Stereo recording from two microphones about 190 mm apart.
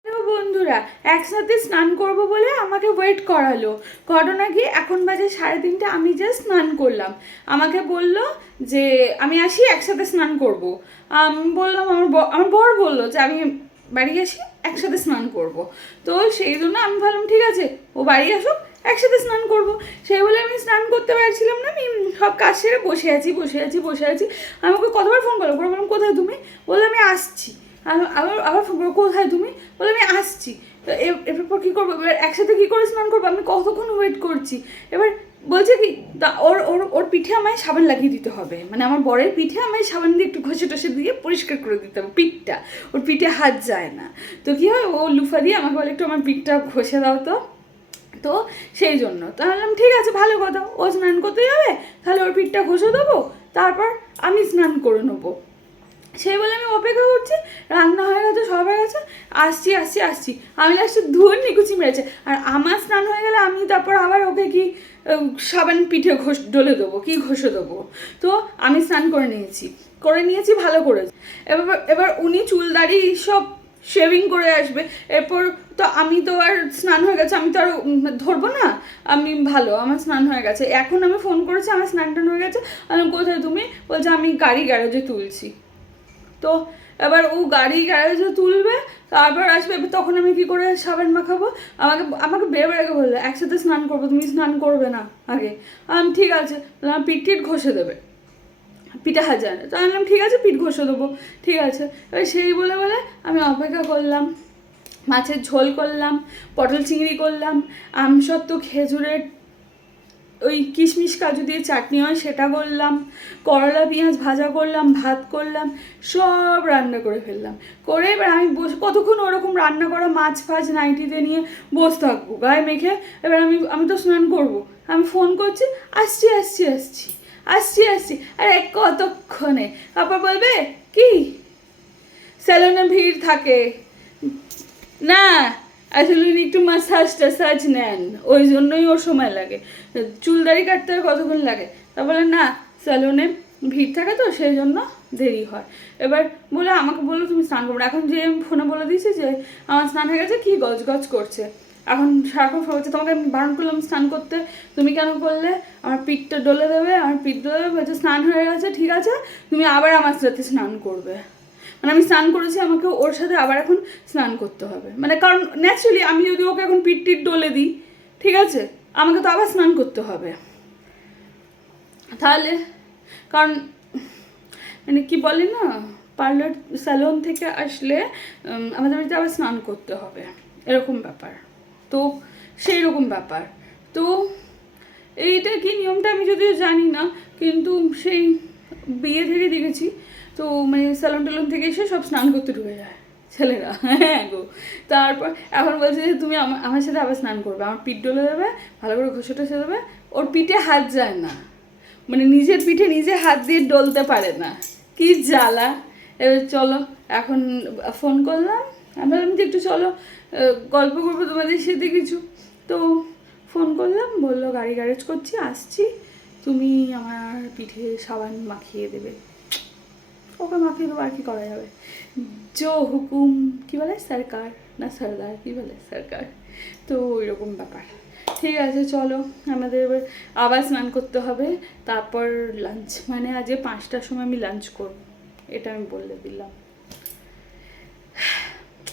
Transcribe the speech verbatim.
বন্ধুরা একসাথে স্নান করব বলে আমাকে ওয়েট করালো। ঘটনা কি, এখন বাজে সাড়ে তিনটে, আমি জাস্ট স্নান করলাম। আমাকে বলল যে আমি আসি একসাথে স্নান করব। আমি বললাম, আমার আমার বর বললো যে আমি বাড়ি আসি একসাথে স্নান করব। তো সেই জন্য আমি ভাবলাম ঠিক আছে ও বাড়ি আসুক একসাথে স্নান করব। সেই বলে আমি স্নান করতে পারছিলাম না, আমি সব কাজ সেরে বসে আছি বসে আছি বসে আছি আমাকে কতবার ফোন করলো, বললাম কোথায় তুমি, বললো আমি আসছি। আবার আবার ফোন করবো কোথায় তুমি, বলে আমি আসছি। তো এরপর কী করবো, এবার একসাথে কী করে স্নান করবো, আমি কতক্ষণ ওয়েট করছি। এবার বলছে কি ওর ওর ওর পিঠে আমায় সাবান লাগিয়ে দিতে হবে, মানে আমার বরের পিঠে আমায় সাবান দিয়ে একটু ঘষে টষে দিয়ে পরিষ্কার করে দিতে হবে পিঠটা, ওর পিঠে হাত যায় না। তো কী হয়, ও লুফা দিয়ে আমাকে বলে একটু আমার পিঠটা ঘষে দাও তো। তো সেই জন্য তো বললাম ঠিক আছে ভালো কথা, ও স্নান করতে যাবে তাহলে ওর পিঠটা ঘষে দেবো, তারপর আমি স্নান করে নেবো। সেই বলে আমি অপেক্ষা করছি, রান্না হয়ে গেছে সব হয়ে গেছে, আসছি আসছি আসছি আমি লাস্টে ধুয়ে নিকুচি মেরেছে। আর আমার স্নান হয়ে গেলে আমি তারপর আবার ওকে কি সাবান পিঠে ঘষ ডলে দেবো কি ঘষে দেবো। তো আমি স্নান করে নিয়েছি করে নিয়েছি ভালো করে। এবার এবার উনি চুল দাড়ি সব শেভিং করে আসবে, এরপর তো আমি তো আর স্নান হয়ে গেছে আমি তো আর ধরবো না, আমি ভালো আমার স্নান হয়ে গেছে। এখন আমি ফোন করেছি আমার স্নান টান হয়ে গেছে, আমি কোথায় তুমি, বলছে আমি গাড়ি গ্যারেজে তুলছি। তো এবার ও গাড়ি গ্যারেজে তুলবে তারপর আসবে, তখন আমি কী করে সাবান মাখাবো। আমাকে আমাকে বেরোবার আগে বললো একসাথে স্নান করবো, তুমি স্নান করবে না আগে। আমি ঠিক আছে, আমার পিঠ টিট ঘষে দেবে, পিঠে হাজার। তো আমি বললাম ঠিক আছে পিঠ ঘষে দেবো, ঠিক আছে। এবার সেই বলে বলে আমি অপেক্ষা করলাম, মাছের ঝোল করলাম, পটল চিংড়ি করলাম, আমসত্ত্ব খেজুরের ওই কিশমিশ কাজু দিয়ে চাটনি হয় সেটা করলাম, করলা পেঁয়াজ ভাজা করলাম, ভাত করলাম, সব রান্না করে ফেললাম। করে এবার আমি বসে কতক্ষণ ওরকম রান্না করা মাছ ফাছ নাইটিতে নিয়ে বসে থাকবো গায়ে মেখে। এবার আমি আমি তো স্নান করবো, আমি ফোন করছি আসছি আসছি আসছি আসছি আসছি আরে কতক্ষণে। তারপর বলবে কি স্যালুনে ভিড় থাকে না, আসলে উনি একটু মাসাজ টাসাজ নেন ওই জন্যই ওর সময় লাগে, চুল দাড়ি কাটতে আর কতক্ষণ লাগে। তা বলে না স্যালুনে ভিড় থাকে তো সেই জন্য দেরি হয়। এবার বলে আমাকে বললো তুমি স্নান করবো না। এখন যে আমি ফোনে বলে দিয়েছি যে আমার স্নান হয়ে গেছে, কী গজ গজ করছে এখন সারাক্ষণ ফোন হচ্ছে, তোমাকে আমি বারণ করলাম স্নান করতে তুমি কেন করলে, আমার পিঠটা ডলে দেবে আমার পিঠ ডলে দেবে, বলছে স্নান হয়ে গেছে ঠিক আছে তুমি আবার আমার সাথে স্নান করবে। মানে আমি স্নান করেছি আমাকে ওর সাথে আবার এখন স্নান করতে হবে, মানে কারণ ন্যাচারালি আমি যদি ওকে এখন পিঠ টিট ডলে দিই ঠিক আছে আমাকে তো আবার স্নান করতে হবে তাহলে, কারণ মানে কি বলে না পার্লার স্যালন থেকে আসলে আমাদের বাড়িতে আবার স্নান করতে হবে এরকম ব্যাপার। তো সেই রকম ব্যাপার, তো এইটা কি নিয়মটা আমি যদিও জানি না, কিন্তু সেই বিয়ে থেকে দেখেছি তো মানে স্যালন টেলন থেকে এসে সব স্নান করতে ঢুকে যায় ছেলেরা। হ্যাঁ গো, তারপর এখন বলছে যে তুমি আমার আমার সাথে আবার স্নান করবে, আমার পিঠ ডলে দেবে ভালো করে ঘষে টষে দেবে। ওর পিঠে হাত যায় না, মানে নিজের পিঠে নিজে হাত দিয়ে ডলতে পারে না, কি জ্বালা। এবার চলো এখন ফোন করলাম, আমি ভাবলাম যে একটু চলো গল্প করবো তোমাদের সাথে কিছু। তো ফোন করলাম, বললো গাড়ি গ্যারেজ করছি আসছি, তুমি আমার পিঠে সাবান মাখিয়ে দেবে। ওকে মাখিয়ে দেবো আর কি করা যাবে, জো হুকুম কী বলে সরকার না সরদার কী বলে সরকার। তো ওই রকম ব্যাপার, ঠিক আছে চলো আমাদের এবার আবার স্নান করতে হবে, তারপর লাঞ্চ, মানে আজ পাঁচটার সময় আমি লাঞ্চ করব এটা আমি বলে দিলাম।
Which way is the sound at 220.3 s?
15° left (ahead or behind).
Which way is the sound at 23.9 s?
15° left (ahead or behind).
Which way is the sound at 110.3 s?
15° left (ahead or behind).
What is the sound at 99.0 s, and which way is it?
A woman's voice, 15° left (ahead or behind).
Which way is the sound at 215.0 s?
10° left (ahead or behind).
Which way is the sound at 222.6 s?
15° left (ahead or behind).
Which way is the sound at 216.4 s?
15° left (ahead or behind).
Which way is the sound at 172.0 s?
15° left (ahead or behind).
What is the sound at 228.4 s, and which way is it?
A woman's voice, 15° left (ahead or behind).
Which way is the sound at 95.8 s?
15° left (ahead or behind).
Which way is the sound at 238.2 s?
15° left (ahead or behind).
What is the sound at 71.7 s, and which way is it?
A woman's voice, 15° left (ahead or behind).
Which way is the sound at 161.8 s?
10° left (ahead or behind).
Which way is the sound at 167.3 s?
10° left (ahead or behind).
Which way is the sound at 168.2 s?
10° left (ahead or behind).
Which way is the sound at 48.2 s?
15° left (ahead or behind).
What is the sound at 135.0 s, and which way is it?
A woman's voice, 10° left (ahead or behind).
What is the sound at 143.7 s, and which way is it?
A woman's voice, 15° left (ahead or behind).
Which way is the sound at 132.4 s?
15° left (ahead or behind).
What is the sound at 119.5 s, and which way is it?
A woman's voice, 10° left (ahead or behind).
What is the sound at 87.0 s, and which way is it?
A woman's voice, 15° left (ahead or behind).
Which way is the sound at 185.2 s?
15° left (ahead or behind).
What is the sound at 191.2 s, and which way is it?
A woman's voice, 10° left (ahead or behind).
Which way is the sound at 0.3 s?
10° left (ahead or behind).